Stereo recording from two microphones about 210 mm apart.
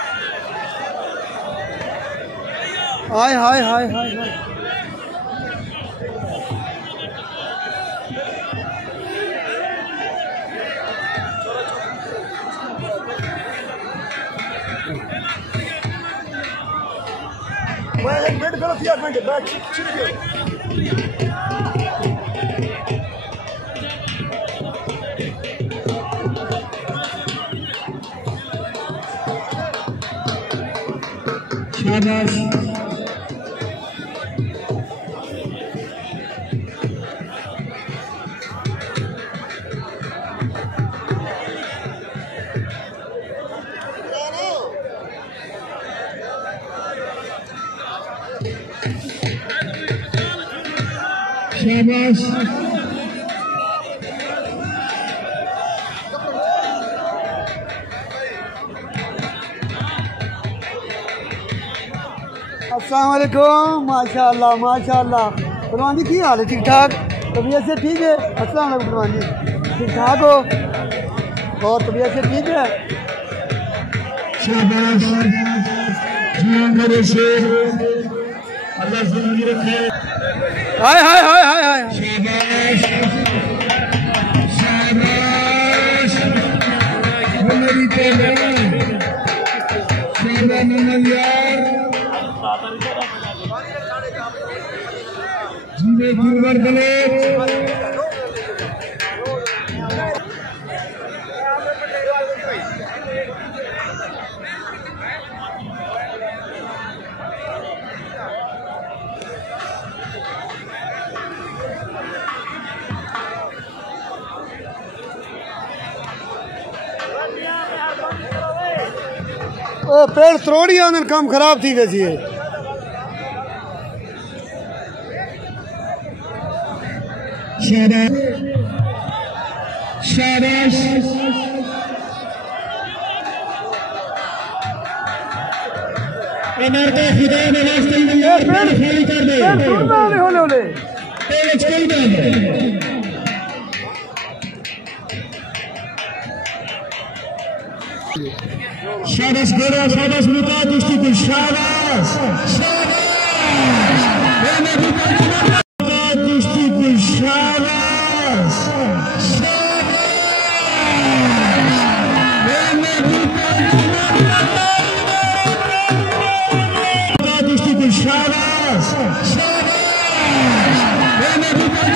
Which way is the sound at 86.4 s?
55° left (ahead or behind).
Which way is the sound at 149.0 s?
10° right (ahead or behind).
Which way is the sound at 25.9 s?
30° right (ahead or behind).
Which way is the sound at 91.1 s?
55° right (ahead or behind).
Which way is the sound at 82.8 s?
35° left (ahead or behind).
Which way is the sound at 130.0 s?
50° right (ahead or behind).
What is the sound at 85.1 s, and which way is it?
Vehicle, 55° right (ahead or behind).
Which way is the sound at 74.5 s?
20° right (ahead or behind).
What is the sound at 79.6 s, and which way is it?
Speech, centre (ahead or behind).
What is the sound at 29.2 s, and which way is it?
Music, 25° right (ahead or behind).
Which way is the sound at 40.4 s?
55° right (ahead or behind).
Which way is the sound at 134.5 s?
55° left (ahead or behind).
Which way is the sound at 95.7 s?
55° right (ahead or behind).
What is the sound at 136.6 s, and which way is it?
A man's voice, 35° right (ahead or behind).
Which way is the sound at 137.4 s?
60° right (ahead or behind).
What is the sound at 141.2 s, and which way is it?
A man's voice, 55° right (ahead or behind).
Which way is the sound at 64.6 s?
5° left (ahead or behind).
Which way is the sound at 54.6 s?
40° left (ahead or behind).